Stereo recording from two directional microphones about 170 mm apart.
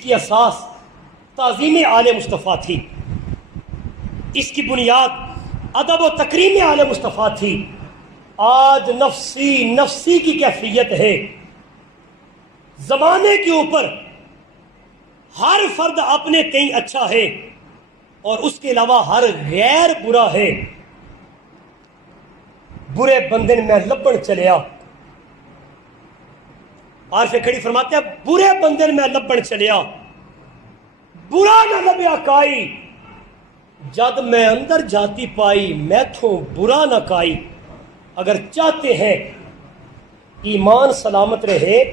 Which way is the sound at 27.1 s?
40° right (ahead or behind).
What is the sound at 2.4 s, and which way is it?
A man's voice, 45° right (ahead or behind).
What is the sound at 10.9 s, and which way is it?
A man's voice, 35° right (ahead or behind).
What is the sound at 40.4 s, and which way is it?
Speech, 25° right (ahead or behind).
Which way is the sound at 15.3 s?
45° right (ahead or behind).